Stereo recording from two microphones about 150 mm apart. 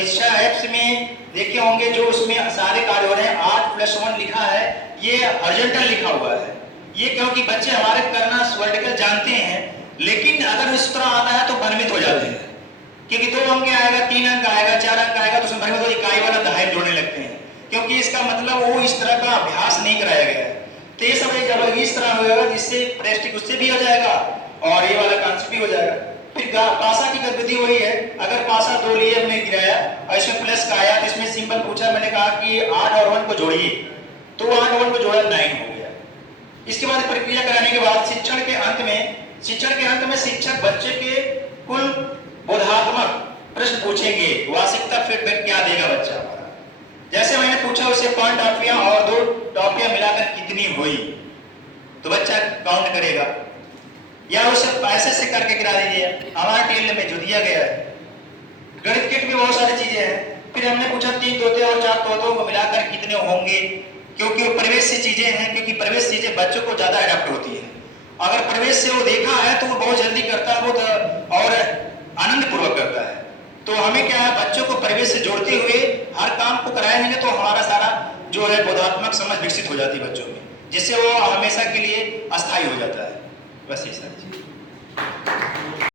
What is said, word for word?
शिक्षा ऐप्स में देखे होंगे जो उसमें सारे कार्य हो रहे हैं, आठ प्लस वन लिखा है, ये हॉरिजॉन्टल लिखा हुआ है। ये क्योंकि बच्चे हमारे करना वर्टिकल जानते हैं, लेकिन अगर इस तरह आता है तो भ्रमित हो जाते हैं, क्योंकि दो अंक आएगा, तीन अंक आएगा, चार अंक आएगा तो उसमें भ्रमित हो इकाई वाला दहाई जोड़ने लगते हैं, क्योंकि इसका मतलब वो इस तरह का अभ्यास नहीं कराया गया है। तो ये सब जब इस तरह होगा जिससे प्रेस्टिक उससे भी हो जाएगा और ये वाला कॉन्सेप्ट भी हो जाएगा। फिर पासा की गतिविधि वही है, अगर पासा दो लिए हमने गिराया और इसमें प्लस का आया तो इसमें सिंपल पूछा, मैंने कहा कि आठ और वन को जोड़िए, तो आठ और वन को जोड़ा नाइन हो गया। इसके बाद प्रक्रिया कराने के बाद शिक्षण के अंत में शिक्षण के अंत में शिक्षक बच्चे के कुल बोधात्मक प्रश्न पूछेंगे, वास्तविकता फीडबैक क्या देगा बच्चा हमारा। जैसे मैंने पूछा उसे पांच टॉफियां और दो टॉफियां मिलाकर कितनी हुई, तो बच्चा काउंट करेगा, या उसे ऐसे से करके गिरा दीजिए, हमारे टेल में जो दिया गया है। गणित किट में बहुत सारी चीजें हैं। फिर हमने पूछा तीन तोते और चार तोतों को मिलाकर कितने होंगे, क्योंकि वो प्रवेश से चीजें हैं, क्योंकि प्रवेश चीजें बच्चों को ज्यादा अडॉप्ट होती है। अगर प्रवेश से वो देखा है तो वो बहुत जल्दी करता है, वो और आनंद पूर्वक करता है। तो हमें क्या है, बच्चों को प्रवेश से जोड़ते हुए हर काम को कराएंगे तो हमारा सारा जो है बोधात्मक समझ विकसित हो जाती है बच्चों में, जिससे वो हमेशा के लिए अस्थायी हो जाता है। बस ये सारी चीज।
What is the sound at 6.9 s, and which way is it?
A man's voice, 45° left (ahead or behind).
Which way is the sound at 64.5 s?
55° left (ahead or behind).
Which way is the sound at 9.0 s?
50° left (ahead or behind).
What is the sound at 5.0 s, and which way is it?
A man's voice, 50° left (ahead or behind).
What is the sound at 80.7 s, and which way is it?
A man's voice, 55° left (ahead or behind).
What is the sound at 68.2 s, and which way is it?
A man's voice, 55° left (ahead or behind).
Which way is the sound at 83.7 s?
55° left (ahead or behind).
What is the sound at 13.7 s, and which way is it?
A man's voice, 50° left (ahead or behind).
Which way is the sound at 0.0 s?
55° left (ahead or behind).